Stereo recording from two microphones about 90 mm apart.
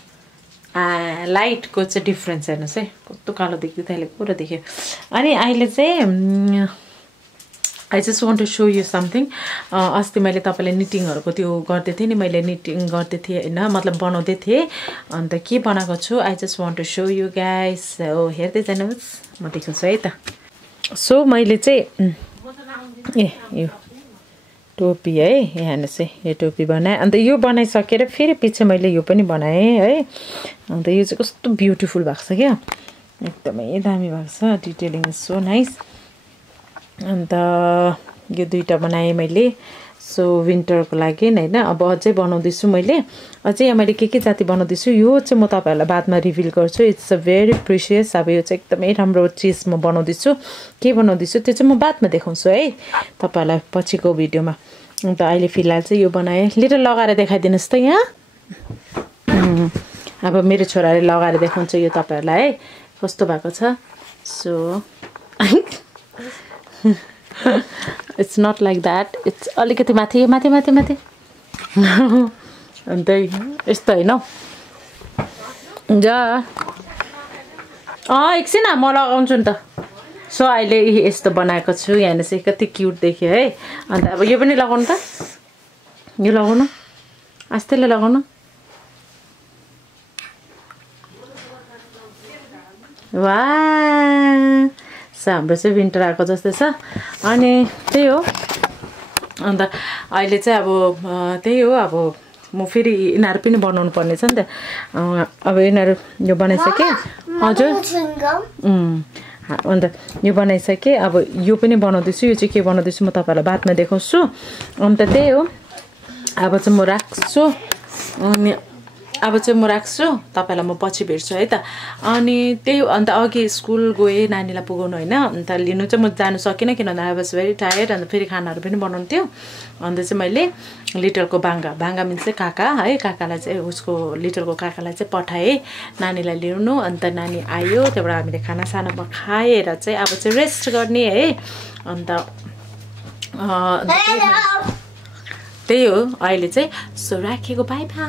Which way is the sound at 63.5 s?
Centre (ahead or behind).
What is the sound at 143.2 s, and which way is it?
Speech, 5° left (ahead or behind).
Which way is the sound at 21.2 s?
5° left (ahead or behind).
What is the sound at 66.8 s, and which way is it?
Speech, centre (ahead or behind).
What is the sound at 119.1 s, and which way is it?
A woman's voice, 5° left (ahead or behind).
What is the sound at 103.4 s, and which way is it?
Speech, 75° right (ahead or behind).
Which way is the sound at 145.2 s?
5° right (ahead or behind).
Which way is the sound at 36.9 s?
5° left (ahead or behind).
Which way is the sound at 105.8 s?
10° left (ahead or behind).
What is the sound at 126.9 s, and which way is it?
Speech, 5° left (ahead or behind).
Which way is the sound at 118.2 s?
90° right.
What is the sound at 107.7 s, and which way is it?
A woman's voice, 15° right (ahead or behind).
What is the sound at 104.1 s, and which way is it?
Speech, 5° left (ahead or behind).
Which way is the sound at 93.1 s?
5° left (ahead or behind).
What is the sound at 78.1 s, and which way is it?
Speech, 5° left (ahead or behind).